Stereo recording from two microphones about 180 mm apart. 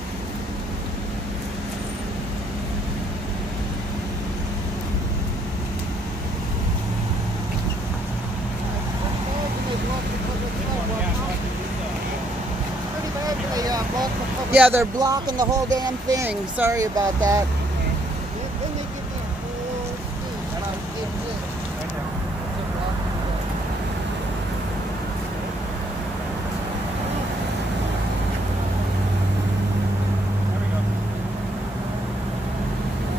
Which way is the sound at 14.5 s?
10° right (ahead or behind).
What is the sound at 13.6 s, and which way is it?
Vehicle, 20° right (ahead or behind).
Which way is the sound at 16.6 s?
20° right (ahead or behind).